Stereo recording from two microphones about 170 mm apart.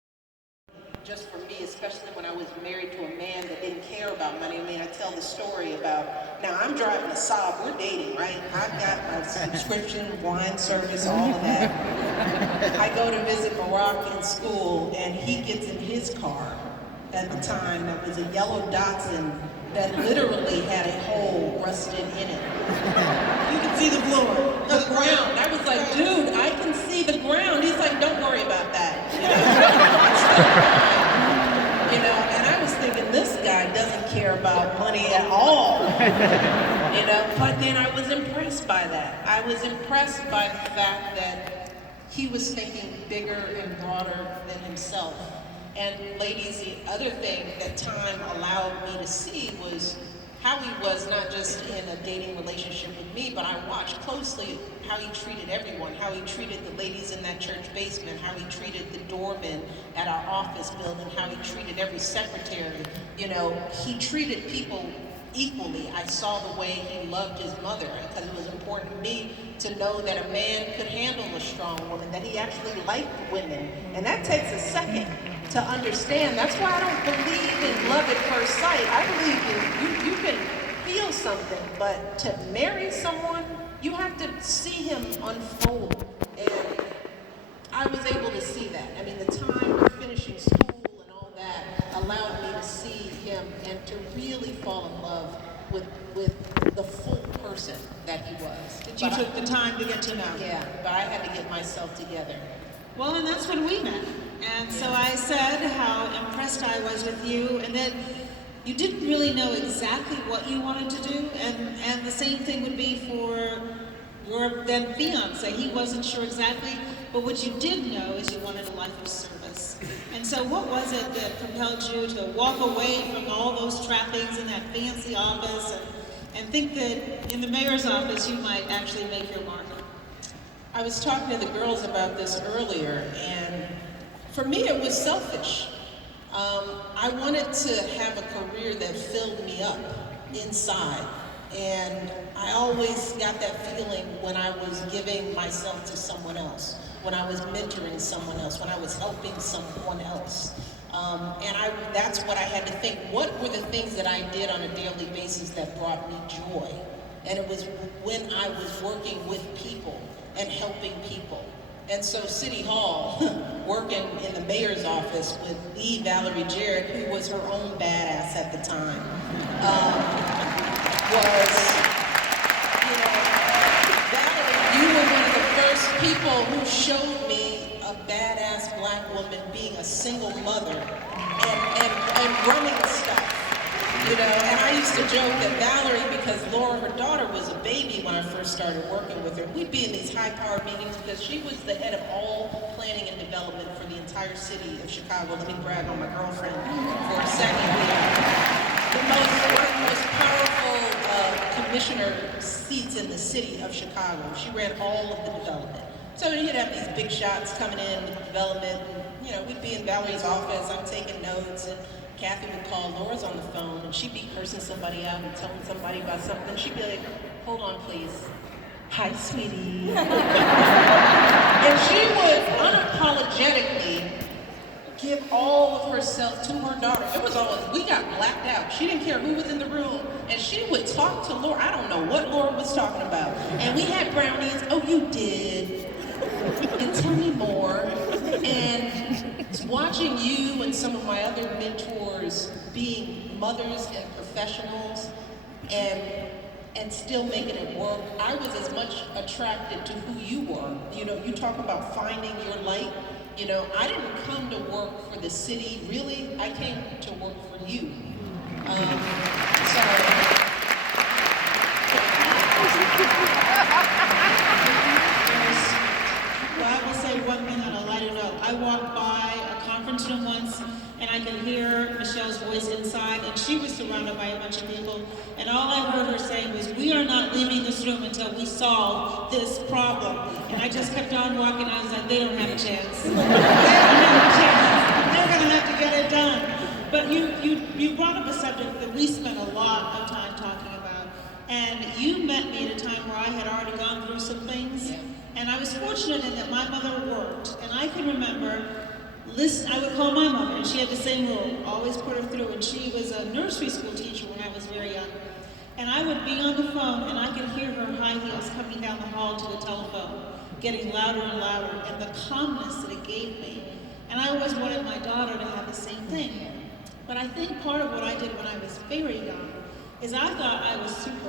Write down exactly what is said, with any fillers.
Just for me, especially when I was married to a man that didn't care about money. I mean, I tell the story about, now I'm driving a Saab, we're dating, right? I've got my subscription, wine service, all of that. I go to visit Barack in school, and he gets in his car at the time that was a yellow Datsun that literally had a hole rusted in it. You can see the floor, the ground. I was like, dude, I can see the ground. He's like, don't worry about that. You know? You know, and I was thinking, this guy doesn't care about money at all. You know, but then I was impressed by that. I was impressed by the fact that he was thinking bigger and broader than himself. And ladies, the other thing that time allowed me to see was how he was not just in a dating relationship with me, but I watched closely how he treated everyone, how he treated the ladies in that church basement, how he treated the doorman at our office building, how he treated every secretary. You know, he treated people equally. I saw the way he loved his mother, because it was important to me to know that a man could handle a strong woman, that he actually liked women. And that takes a second to understand. That's why I don't believe in love at first sight. I believe in you, you can feel something, but to marry someone, you have to see him unfold. And I was able to see that. I mean, the time of finishing school and all that allowed me to see him and to really fall in love with with the full person that he was. But you but took I, the time to get to know. Yeah, but I had to get myself together. Well, and that's when we met. And yeah. So I said how impressed I was with you, and that you didn't really know exactly what you wanted to do, and, and the same thing would be for your then fiance. He wasn't sure exactly, but what you did know is you wanted a life of service. And so what was it that propelled you to walk away from all those trappings in that fancy office and, and think that in the mayor's office you might actually make your mark? I was talking to the girls about this earlier, and for me it was selfish. Um, I wanted to have a career that filled me up inside, and I always got that feeling when I was giving myself to someone else, when I was mentoring someone else, when I was helping someone else. Um, and I, that's what I had to think. What were the things that I did on a daily basis that brought me joy? And it was when I was working with people and helping people. And so City Hall, working in the mayor's office with the Valerie Jarrett, who was her own badass at the time, um, was, you know, Valerie, you were one of the first people who showed me a badass black woman being a single mother and, and, and running stuff. You know, and I used to joke that Valerie, because Laura, her daughter, was a baby when I first started working with her, we'd be in these high-powered meetings because she was the head of all planning and development for the entire city of Chicago. Let me brag on my girlfriend for a second. The most, one of the most powerful uh, commissioner seats in the city of Chicago. She ran all of the development. So you'd have these big shots coming in with development, and, you know, we'd be in Valerie's office, I'm taking notes, and Kathy would call Laura's on the phone, and she'd be cursing somebody out and telling somebody about something. She'd be like, hold on, please. Hi, sweetie. And she would unapologetically give all of herself to her daughter. It was always, we got blacked out. She didn't care who was in the room. And she would talk to Laura. I don't know what Laura was talking about. And we had brownies. Oh, you did. And tell me more. And watching you and some of my other mentors being mothers and professionals and and still making it work, I was as much attracted to who you were. You know, you talk about finding your light. You know, I didn't come to work for the city, really. I came to work for you. Um, so. Well, I will say one thing on a lighter note. I walked by a conference room once, and I could hear Michelle's voice inside, and she was surrounded by a bunch of people, and all I heard her saying was, we are not leaving this room until we solve this problem. And I just kept on walking, I was like, they don't have a chance. They don't have a chance. They're gonna have to get it done. But you, you, you brought up a subject that we spent a lot of time talking about, and you met me at a time where I had already gone through some things. Yeah. And I was fortunate in that my mother worked, and I can remember, listen, I would call my mother, and she had the same rule, always put her through, and she was a nursery school teacher when I was very young. And I would be on the phone, and I could hear her high heels coming down the hall to the telephone, getting louder and louder, and the calmness that it gave me. And I always wanted my daughter to have the same thing. But I think part of what I did when I was very young is I thought I was super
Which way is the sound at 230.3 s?
40° right (ahead or behind).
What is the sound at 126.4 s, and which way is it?
A man's voice, 35° right (ahead or behind).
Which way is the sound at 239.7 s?
40° right (ahead or behind).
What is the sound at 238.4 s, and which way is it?
Chuckle, 40° right (ahead or behind).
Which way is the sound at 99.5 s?
40° right (ahead or behind).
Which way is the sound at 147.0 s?
35° right (ahead or behind).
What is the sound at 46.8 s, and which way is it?
A woman's voice, 40° right (ahead or behind).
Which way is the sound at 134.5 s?
35° right (ahead or behind).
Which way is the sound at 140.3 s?
35° right (ahead or behind).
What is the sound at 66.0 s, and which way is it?
Speech, 45° right (ahead or behind).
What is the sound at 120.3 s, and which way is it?
A man's voice, 35° right (ahead or behind).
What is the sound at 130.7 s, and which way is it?
A man's voice, 35° right (ahead or behind).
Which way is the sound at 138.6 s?
40° right (ahead or behind).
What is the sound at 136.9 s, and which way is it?
A man's voice, 35° right (ahead or behind).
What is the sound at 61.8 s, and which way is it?
A woman's voice, 40° right (ahead or behind).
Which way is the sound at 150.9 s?
35° right (ahead or behind).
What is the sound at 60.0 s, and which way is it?
A woman's voice, 40° right (ahead or behind).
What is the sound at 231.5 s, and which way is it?
A woman's voice, 35° right (ahead or behind).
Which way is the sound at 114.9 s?
35° right (ahead or behind).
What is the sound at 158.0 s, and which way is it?
A man's voice, 35° right (ahead or behind).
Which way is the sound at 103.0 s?
40° right (ahead or behind).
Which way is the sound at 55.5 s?
40° right (ahead or behind).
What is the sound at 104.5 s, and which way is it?
A woman's voice, 35° right (ahead or behind).